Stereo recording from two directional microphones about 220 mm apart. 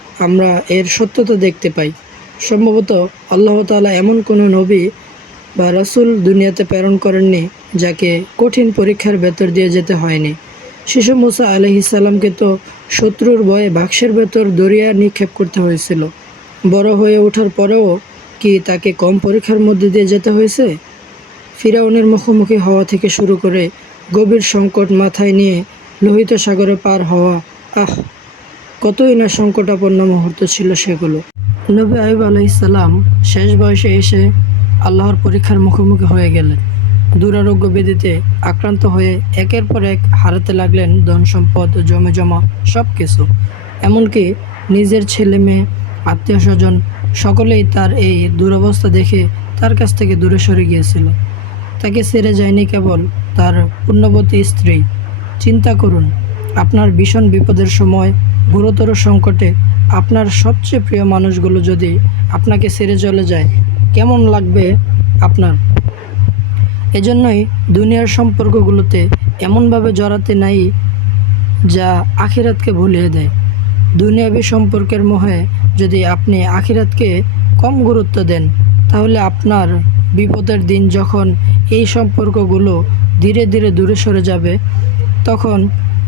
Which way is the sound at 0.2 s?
45° right (ahead or behind).